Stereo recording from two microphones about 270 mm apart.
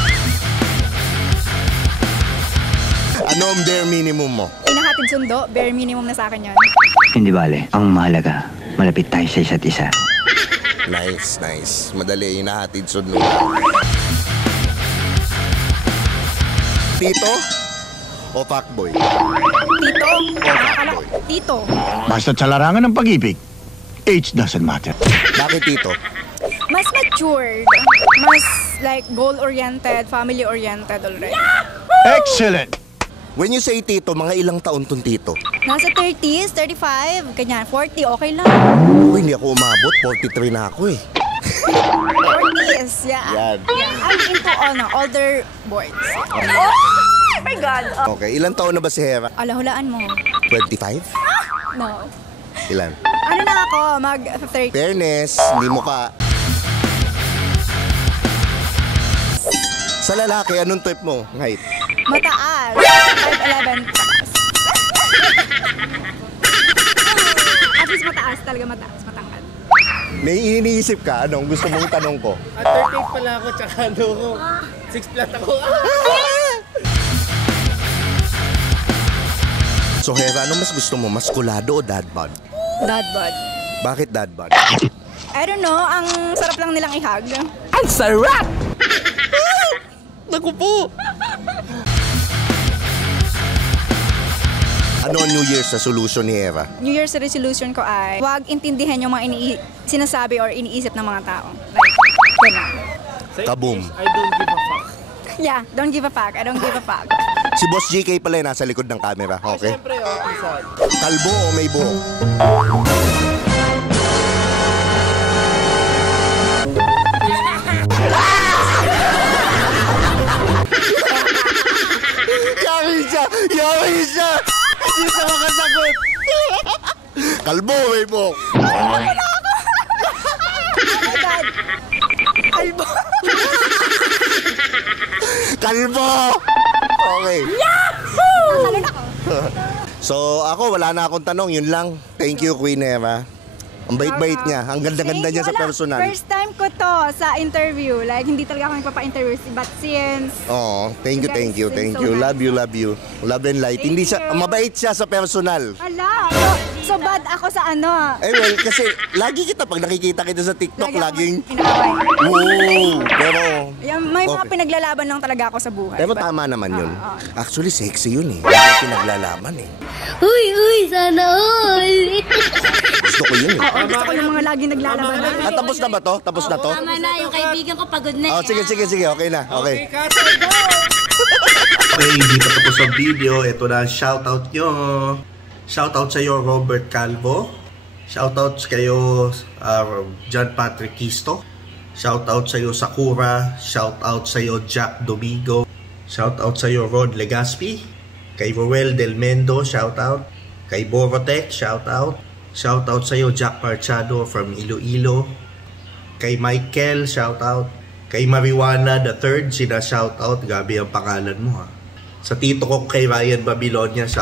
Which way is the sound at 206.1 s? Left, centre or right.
Centre.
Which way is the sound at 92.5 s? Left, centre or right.
Centre.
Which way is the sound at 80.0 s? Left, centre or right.
Centre.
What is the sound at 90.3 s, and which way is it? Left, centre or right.
Speech, centre.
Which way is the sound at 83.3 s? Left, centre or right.
Centre.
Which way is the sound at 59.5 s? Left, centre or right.
Centre.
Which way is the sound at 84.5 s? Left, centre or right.
Centre.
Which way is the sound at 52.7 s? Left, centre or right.
Centre.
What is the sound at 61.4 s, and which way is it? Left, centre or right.
Music, centre.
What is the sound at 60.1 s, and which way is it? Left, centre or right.
Speech, centre.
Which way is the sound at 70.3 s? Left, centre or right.
Centre.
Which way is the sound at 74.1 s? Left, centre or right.
Right.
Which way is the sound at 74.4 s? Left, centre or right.
Centre.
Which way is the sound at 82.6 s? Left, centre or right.
Centre.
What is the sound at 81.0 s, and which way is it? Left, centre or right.
Speech, centre.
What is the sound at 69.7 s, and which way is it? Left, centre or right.
Music, centre.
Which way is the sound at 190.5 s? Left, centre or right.
Centre.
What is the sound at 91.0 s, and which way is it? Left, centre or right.
Snicker, centre.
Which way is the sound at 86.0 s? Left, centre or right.
Centre.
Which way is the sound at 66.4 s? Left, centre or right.
Centre.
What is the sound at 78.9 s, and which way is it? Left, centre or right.
Music, centre.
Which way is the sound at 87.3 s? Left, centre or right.
Centre.